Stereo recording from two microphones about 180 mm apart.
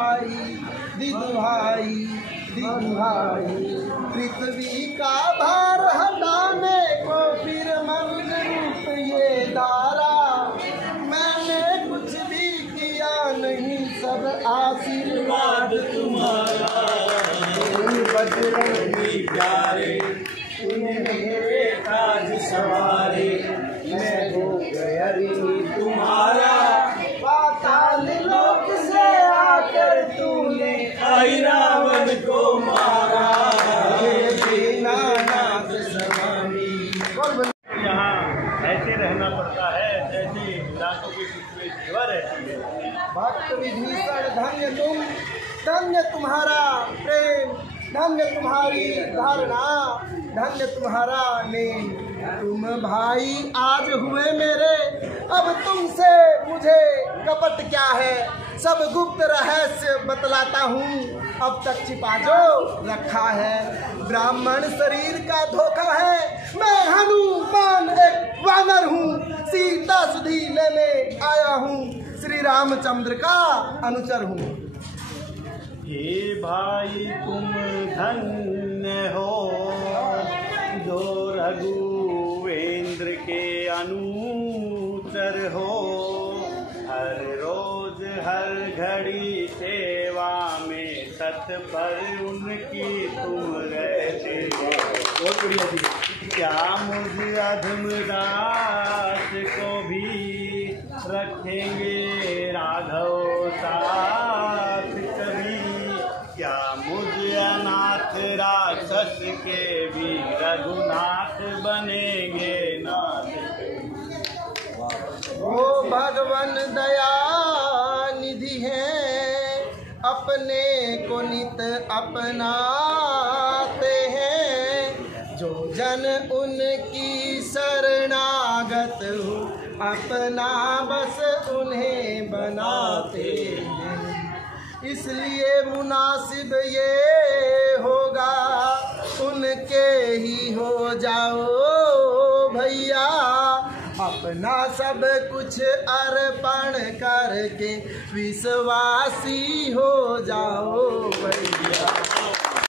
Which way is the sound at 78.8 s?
15° left (ahead or behind).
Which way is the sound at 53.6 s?
5° left (ahead or behind).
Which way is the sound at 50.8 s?
15° right (ahead or behind).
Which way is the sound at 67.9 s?
10° right (ahead or behind).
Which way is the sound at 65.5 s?
15° right (ahead or behind).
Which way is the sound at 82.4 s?
15° left (ahead or behind).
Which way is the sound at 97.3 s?
15° left (ahead or behind).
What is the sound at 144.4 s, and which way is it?
Speech, 10° right (ahead or behind).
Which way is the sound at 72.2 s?
10° right (ahead or behind).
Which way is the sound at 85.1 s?
15° left (ahead or behind).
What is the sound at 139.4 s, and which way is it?
Music, 5° right (ahead or behind).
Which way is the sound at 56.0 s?
10° right (ahead or behind).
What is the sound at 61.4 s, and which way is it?
A man's voice, 15° right (ahead or behind).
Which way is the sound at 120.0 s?
5° right (ahead or behind).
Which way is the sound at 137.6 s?
5° right (ahead or behind).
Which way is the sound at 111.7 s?
10° left (ahead or behind).